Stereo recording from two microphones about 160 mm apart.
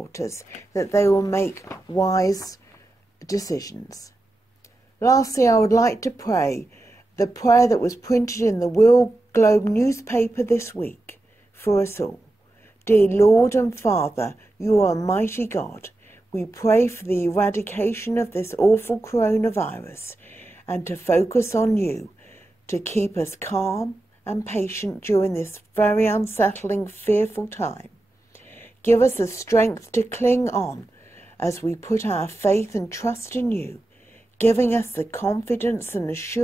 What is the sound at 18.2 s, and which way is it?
A woman's voice, 15° left (ahead or behind).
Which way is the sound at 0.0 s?
20° left (ahead or behind).